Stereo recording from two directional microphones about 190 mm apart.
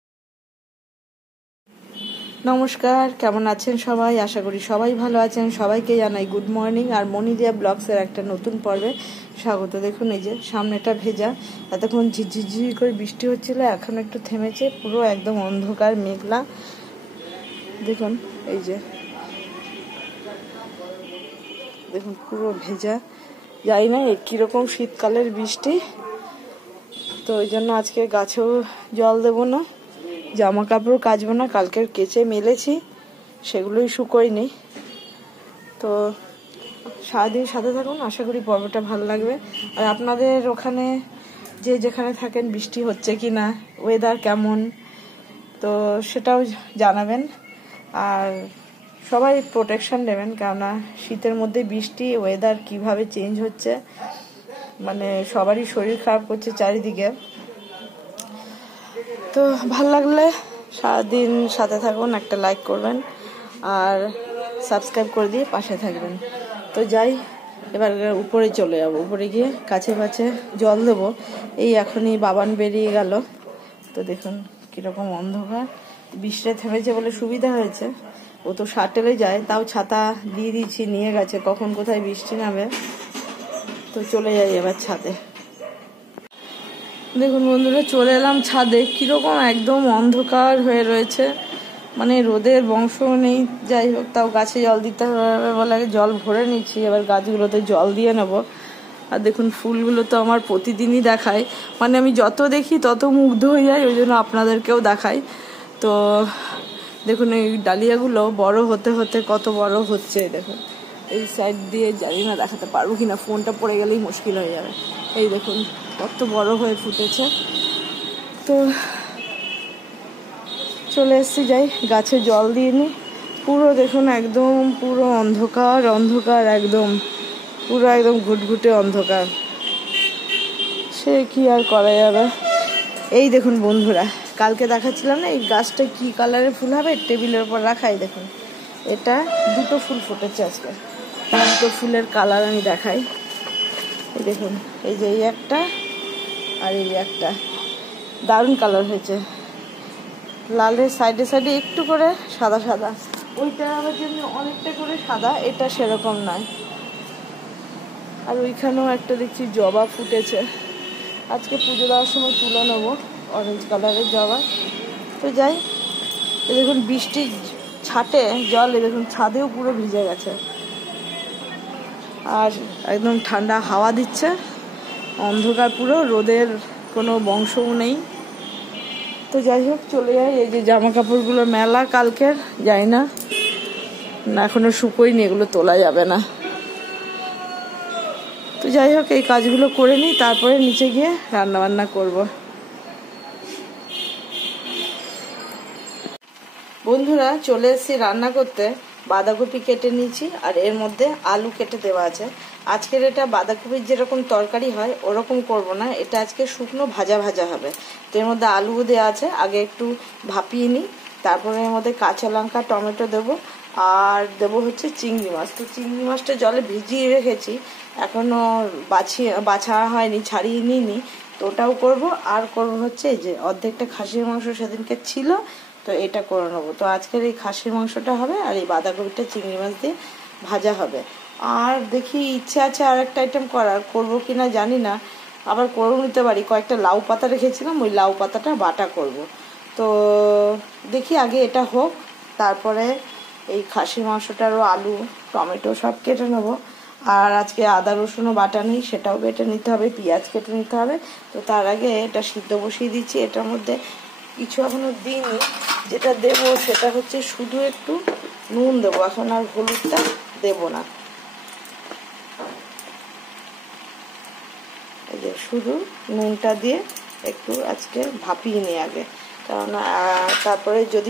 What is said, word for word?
নমস্কার, কেমন আছেন সবাই? আশা করি সবাই ভালো আছেন। সবাইকে জানাই গুড মর্নিং আর মনিদিয়া ব্লগসের একটা নতুন পর্বে স্বাগত। দেখুন এই যে সামনেটা ভেজা, এতক্ষণ ঝিঝিঝি করে বৃষ্টি হচ্ছিল, এখন একটু থেমেছে, পুরো একদম অন্ধকার মেঘলা। দেখুন এই যে দেখুন পুরো ভেজা, যাই না কিরকম শীতকালের বৃষ্টি। তো ওই জন্য আজকে গাছেও জল দেবো না, জামা কাপড় কাচবো না, কালকের কেচে মেলেছি সেগুলোই শুকোয়নি। তো সারাদিন সাথে থাকুন, আশা করি পর্বটা ভালো লাগবে। আর আপনাদের ওখানে যে যেখানে থাকেন বৃষ্টি হচ্ছে কি না, ওয়েদার কেমন, তো সেটাও জানাবেন। আর সবাই প্রোটেকশন নেবেন, কেননা শীতের মধ্যে বৃষ্টি, ওয়েদার কিভাবে চেঞ্জ হচ্ছে, মানে সবারই শরীর খারাপ করছে চারিদিকে। তো ভালো লাগলে সারাদিন সাথে থাকুন, একটা লাইক করবেন আর সাবস্ক্রাইব করে দিয়ে পাশে থাকবেন। তো যাই, এবার উপরে চলে যাব, উপরে গিয়ে কাছে কাছে জল দেবো। এই এখনই বাবান বেরিয়ে গেল। তো দেখুন কীরকম অন্ধকার, বৃষ্টিটা থেমেছে বলে সুবিধা হয়েছে। ও তো শাটেলে যায়, তাও ছাতা দিয়ে দিচ্ছি, নিয়ে গেছে, কখন কোথায় বৃষ্টি নামে। তো চলে যাই এবার ছাদে। দেখুন বন্ধুরা, চলে এলাম ছাদে, কিরকম একদম অন্ধকার হয়ে রয়েছে, মানে রোদের বংশ নেই। যাই হোক, তাও গাছে জল দিতে হবে বলে জল ভরে নিচ্ছি, এবার গাছগুলোতে জল দিয়ে নেব। আর দেখুন ফুলগুলো তো আমার প্রতিদিনই দেখায়, মানে আমি যত দেখি তত মুগ্ধ হয়ে যাই, ওই জন্য আপনাদেরকেও দেখাই। তো দেখুন এই ডালিয়াগুলো বড় হতে হতে কত বড় হচ্ছে। দেখুন এই সাইড দিয়ে জানি না দেখাতে পারবো কিনা, ফোনটা পড়ে গেলেই মুশকিল হয়ে যাবে। এই দেখুন কত বড় হয়ে ফুটেছে। তো চলে এসছি, যাই গাছে জল দিয়ে নি। পুরো দেখুন একদম পুরো অন্ধকার অন্ধকার, একদম পুরো একদম ঘুটঘুটে অন্ধকার, সে কি আর করা যাবে। এই দেখুন বন্ধুরা, কালকে দেখাচ্ছিলাম না এই গাছটা কি কালারের ফুল হবে, টেবিলের উপর রাখাই। দেখুন এটা দুটো ফুল ফুটেছে আজকে, দুটো ফুলের কালার আমি দেখাই। এই দেখুন এই যে এই একটা আর এই একটা, দারুণ কালার হয়েছে, লালের সাইডে সাইডে একটু করে সাদা সাদা। ওইটা আবার যেমনি অনেকটা করে সাদা, এটা সেরকম নয়। আর ওইখানেও একটা দেখছি জবা ফুটেছে, আজকে পুজো দেওয়ার সময় তুলে নেবো, অরেঞ্জ কালারের জবা। তো যাই, দেখুন বৃষ্টি ছাটে জল, দেখুন ছাদেও পুরো ভিজে গেছে, আর একদম ঠান্ডা হাওয়া দিচ্ছে, অন্ধকার পুরো, রোদের কোনো বংশও নেই। তো যাই হোক চলে যাই। এই যে জামা কাপড়গুলো মেলা কালকের, যাই না এখনো শুকোয়নি, এগুলো তোলা যাবে না। তো যাই হোক এই কাজগুলো করে নিই, তারপরে নিচে গিয়ে রান্না বান্না করব। বন্ধুরা চলে এসেছি রান্না করতে, বাঁধাকপি কেটে নিয়েছি আর এর মধ্যে আলু কেটে দেওয়া আছে। আজকের এটা বাঁধাকপির যেরকম তরকারি হয় ওরকম করব না, এটা আজকে শুকনো ভাজা ভাজা হবে। তো এর মধ্যে আলুও দেওয়া আছে, আগে একটু ভাপিয়ে নিই, তারপরে এর মধ্যে কাঁচা লঙ্কা টমেটো দেবো, আর দেবো হচ্ছে চিংড়ি মাছ। তো চিংড়ি মাছটা জলে ভিজিয়ে রেখেছি, এখনো বাছিয়ে বাছা হয়নি, ছাড়িয়ে নিইনি, তো ওটাও করবো। আর করবো হচ্ছে এই যে অর্ধেকটা খাসির মাংস সেদিনকে ছিল, তো এটা করে নেবো। তো আজকের এই খাসির মাংসটা হবে, আর এই বাঁধাকপিটা চিংড়ি মাছ দিয়ে ভাজা হবে। আর দেখি ইচ্ছে আছে আর একটা আইটেম করার, করবো কিনা জানি না, আবার করেও নিতে পারি। কয়েকটা লাউ পাতা রেখেছিলাম, ওই লাউ পাতাটা বাটা করব। তো দেখি আগে এটা হোক, তারপরে এই খাসির মাংসটারও আলু টমেটো সব কেটে নেবো। আর আজকে আদা রসুনও বাটা নেই, সেটাও বেটে নিতে হবে, পেঁয়াজ কেটে নিতে হবে। তো তার আগে এটা সিদ্ধ বসিয়ে দিচ্ছি। এটার মধ্যে কিছু এখনো দিইনি, যেটা দেবো সেটা হচ্ছে শুধু একটু নুন দেবো, এখন আর হলুদটা দেবো না। এই যে শুধু নুনটা দিয়ে একটু আজকে ভাপিয়ে নিই আগে, কারণ তারপরে যদি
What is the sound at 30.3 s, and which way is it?
Speech, 5° right (ahead or behind).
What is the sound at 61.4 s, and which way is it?
A woman's voice, centre (ahead or behind).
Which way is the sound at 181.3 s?
5° right (ahead or behind).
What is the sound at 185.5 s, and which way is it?
Speech, 15° right (ahead or behind).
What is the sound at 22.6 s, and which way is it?
Speech, 5° left (ahead or behind).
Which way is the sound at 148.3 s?
10° right (ahead or behind).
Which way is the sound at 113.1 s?
20° right (ahead or behind).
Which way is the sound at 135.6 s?
20° left (ahead or behind).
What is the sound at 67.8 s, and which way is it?
Speech, centre (ahead or behind).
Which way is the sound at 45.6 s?
10° left (ahead or behind).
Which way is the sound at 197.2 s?
Centre (ahead or behind).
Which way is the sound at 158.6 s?
5° left (ahead or behind).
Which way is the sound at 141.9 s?
10° left (ahead or behind).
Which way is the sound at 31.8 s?
25° right (ahead or behind).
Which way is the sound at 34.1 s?
Centre (ahead or behind).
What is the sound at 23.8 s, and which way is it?
Speech, 30° right (ahead or behind).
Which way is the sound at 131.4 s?
5° right (ahead or behind).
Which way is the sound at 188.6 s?
Centre (ahead or behind).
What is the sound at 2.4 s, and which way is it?
Speech, centre (ahead or behind).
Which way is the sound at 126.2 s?
10° left (ahead or behind).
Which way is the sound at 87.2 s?
Centre (ahead or behind).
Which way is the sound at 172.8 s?
Centre (ahead or behind).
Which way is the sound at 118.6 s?
10° right (ahead or behind).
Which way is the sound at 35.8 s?
10° left (ahead or behind).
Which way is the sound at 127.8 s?
15° right (ahead or behind).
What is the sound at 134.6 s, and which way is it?
A woman's voice, 15° left (ahead or behind).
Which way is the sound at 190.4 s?
15° right (ahead or behind).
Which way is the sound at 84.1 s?
10° left (ahead or behind).